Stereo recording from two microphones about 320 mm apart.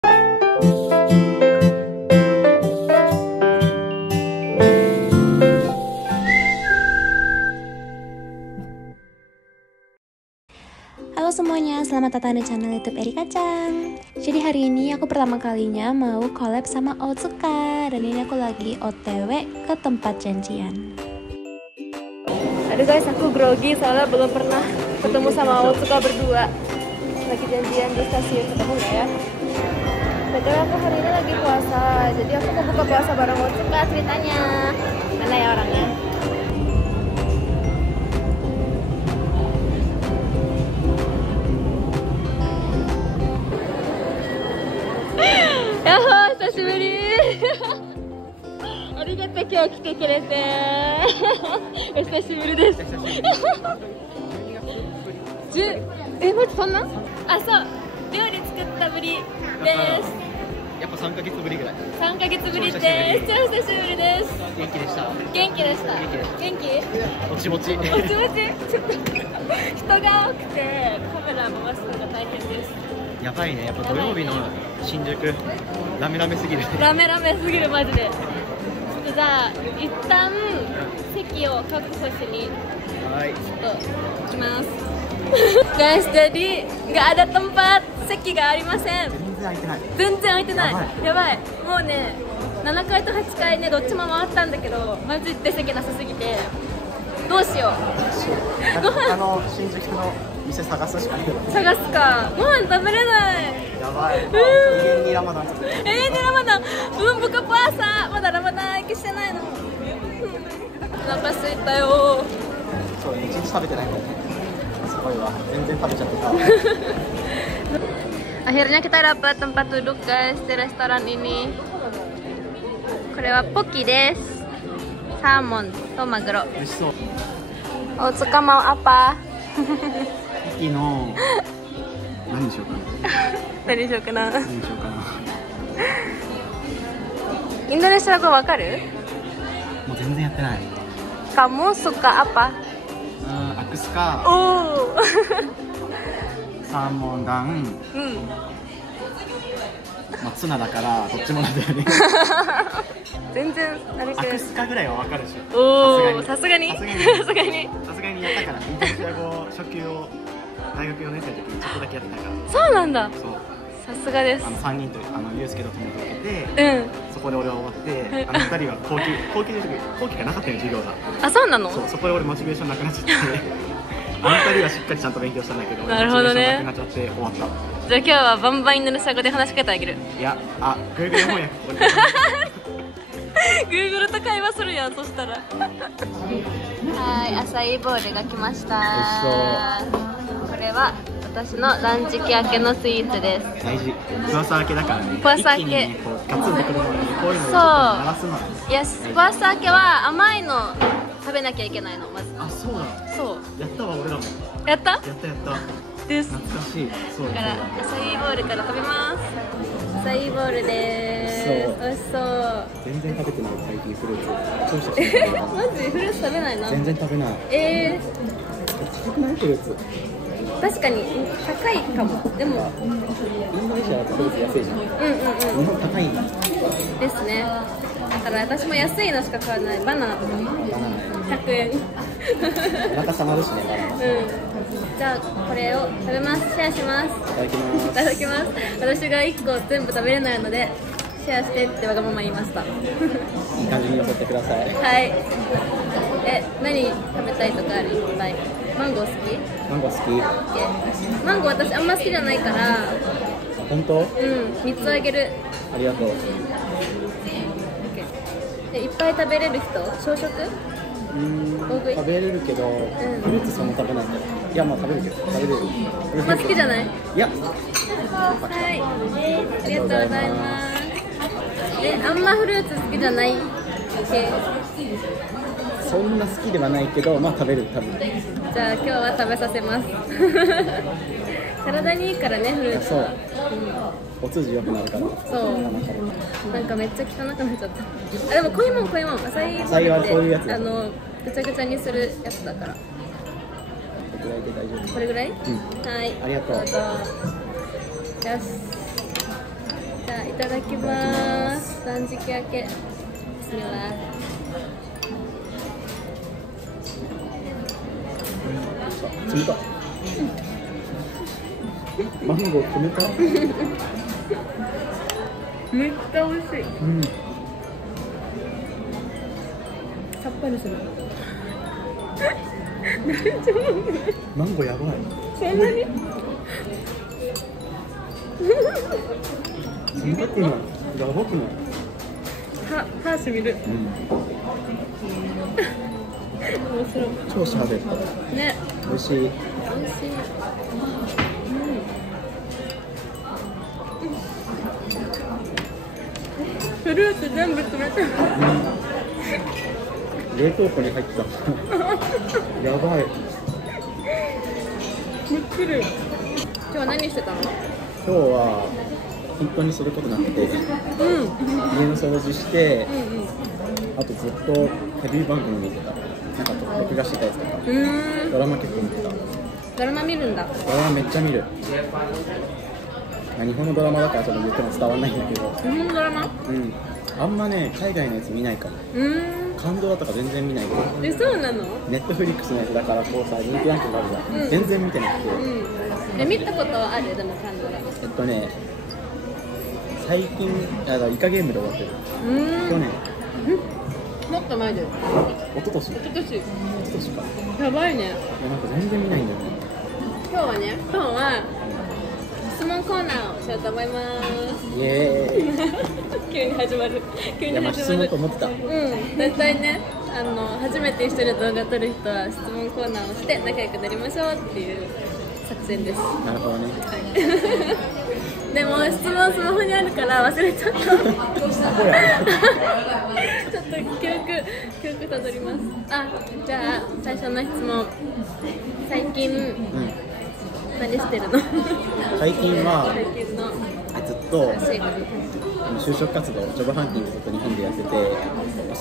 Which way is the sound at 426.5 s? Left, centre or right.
Centre.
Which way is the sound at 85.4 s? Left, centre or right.
Centre.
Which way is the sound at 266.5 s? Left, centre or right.
Centre.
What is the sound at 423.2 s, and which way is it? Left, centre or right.
Chatter, centre.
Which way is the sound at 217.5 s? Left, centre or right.
Centre.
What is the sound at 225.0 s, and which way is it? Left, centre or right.
A woman's voice, centre.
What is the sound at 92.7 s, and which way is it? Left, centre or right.
Speech, centre.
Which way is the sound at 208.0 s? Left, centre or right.
Centre.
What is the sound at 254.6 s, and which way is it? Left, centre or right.
A woman's voice, centre.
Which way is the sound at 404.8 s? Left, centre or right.
Centre.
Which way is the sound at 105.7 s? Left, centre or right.
Centre.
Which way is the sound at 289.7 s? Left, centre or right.
Centre.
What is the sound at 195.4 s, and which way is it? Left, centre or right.
A woman's voice, centre.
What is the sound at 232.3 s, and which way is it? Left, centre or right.
A woman's voice, centre.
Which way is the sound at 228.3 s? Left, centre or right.
Centre.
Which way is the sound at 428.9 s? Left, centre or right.
Centre.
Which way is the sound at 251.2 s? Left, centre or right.
Centre.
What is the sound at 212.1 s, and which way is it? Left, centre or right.
A woman's voice, centre.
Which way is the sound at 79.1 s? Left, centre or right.
Centre.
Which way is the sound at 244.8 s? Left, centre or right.
Centre.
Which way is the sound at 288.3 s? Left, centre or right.
Centre.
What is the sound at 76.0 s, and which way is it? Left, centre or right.
A woman's voice, centre.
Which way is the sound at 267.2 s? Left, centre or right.
Centre.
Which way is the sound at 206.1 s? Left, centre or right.
Centre.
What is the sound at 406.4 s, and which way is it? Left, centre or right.
A woman's voice, centre.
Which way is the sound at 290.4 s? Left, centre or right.
Centre.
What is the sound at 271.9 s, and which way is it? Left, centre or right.
A woman's voice, centre.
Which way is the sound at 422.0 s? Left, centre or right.
Centre.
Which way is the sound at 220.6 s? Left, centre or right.
Centre.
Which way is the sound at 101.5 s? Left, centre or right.
Centre.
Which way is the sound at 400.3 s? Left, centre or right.
Centre.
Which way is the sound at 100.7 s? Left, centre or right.
Centre.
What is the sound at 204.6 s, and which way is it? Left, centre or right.
A woman's voice, centre.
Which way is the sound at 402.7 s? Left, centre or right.
Centre.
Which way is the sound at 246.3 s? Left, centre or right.
Centre.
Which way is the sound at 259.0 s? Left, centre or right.
Centre.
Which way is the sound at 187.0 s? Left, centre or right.
Centre.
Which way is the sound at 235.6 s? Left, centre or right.
Centre.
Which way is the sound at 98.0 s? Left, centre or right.
Centre.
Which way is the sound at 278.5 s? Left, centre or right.
Centre.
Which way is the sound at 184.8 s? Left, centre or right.
Centre.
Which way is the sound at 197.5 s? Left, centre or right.
Centre.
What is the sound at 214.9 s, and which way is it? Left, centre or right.
A woman's voice, centre.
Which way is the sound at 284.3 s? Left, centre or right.
Centre.